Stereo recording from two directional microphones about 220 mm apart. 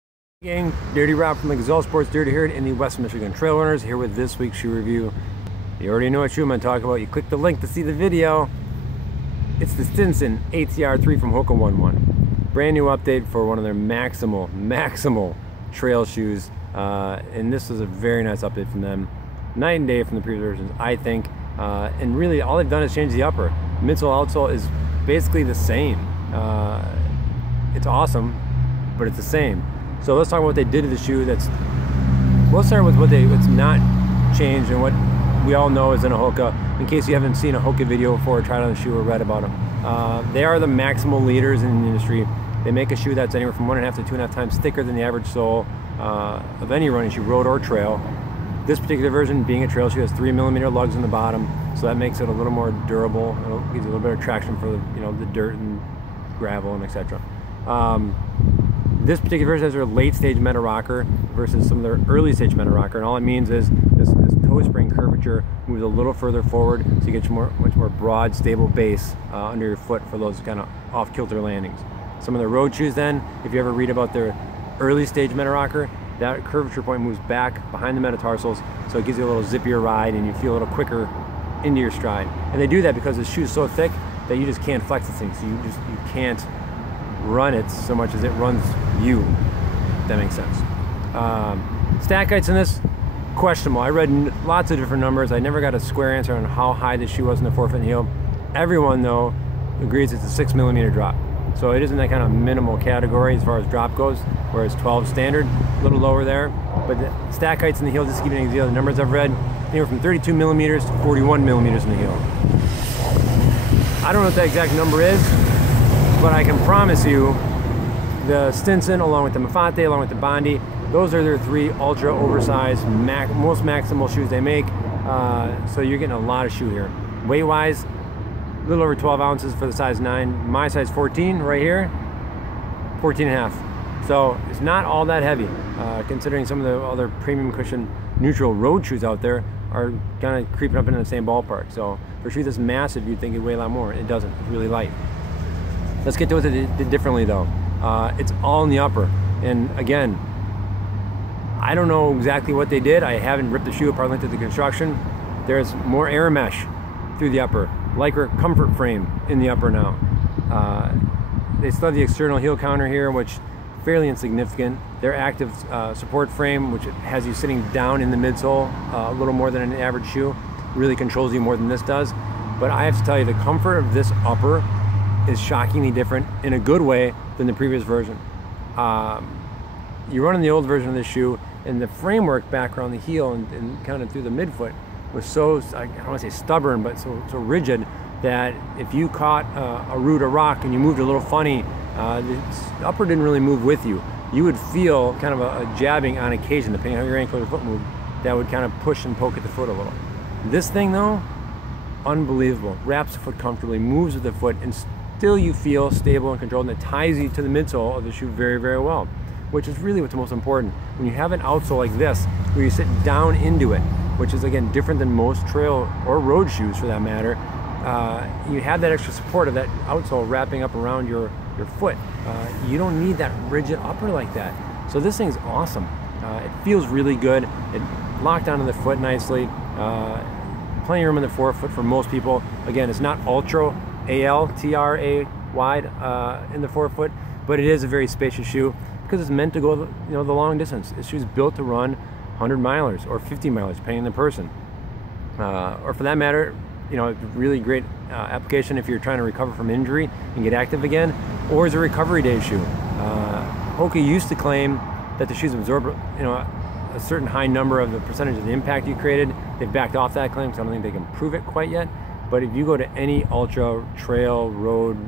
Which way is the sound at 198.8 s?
10° right (ahead or behind).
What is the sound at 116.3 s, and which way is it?
Speech, 5° right (ahead or behind).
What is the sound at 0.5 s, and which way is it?
Speech, 5° right (ahead or behind).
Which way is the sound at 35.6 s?
30° right (ahead or behind).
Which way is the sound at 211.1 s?
5° right (ahead or behind).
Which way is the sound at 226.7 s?
5° right (ahead or behind).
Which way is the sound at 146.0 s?
5° right (ahead or behind).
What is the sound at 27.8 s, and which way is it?
Speech, 5° right (ahead or behind).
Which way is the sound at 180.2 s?
5° right (ahead or behind).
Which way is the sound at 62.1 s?
5° right (ahead or behind).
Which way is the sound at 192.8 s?
5° right (ahead or behind).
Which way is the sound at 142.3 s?
10° right (ahead or behind).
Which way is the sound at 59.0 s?
5° right (ahead or behind).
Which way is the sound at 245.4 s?
5° right (ahead or behind).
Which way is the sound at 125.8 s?
5° right (ahead or behind).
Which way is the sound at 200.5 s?
5° right (ahead or behind).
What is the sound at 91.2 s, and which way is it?
Speech, 5° right (ahead or behind).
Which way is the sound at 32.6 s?
5° right (ahead or behind).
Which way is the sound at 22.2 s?
5° right (ahead or behind).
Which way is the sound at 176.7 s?
5° right (ahead or behind).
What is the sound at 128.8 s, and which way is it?
Speech, 5° right (ahead or behind).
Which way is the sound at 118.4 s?
10° right (ahead or behind).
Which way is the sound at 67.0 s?
5° right (ahead or behind).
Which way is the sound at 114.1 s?
10° right (ahead or behind).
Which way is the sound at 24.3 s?
5° right (ahead or behind).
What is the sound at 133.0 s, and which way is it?
Speech, 5° right (ahead or behind).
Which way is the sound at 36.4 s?
5° right (ahead or behind).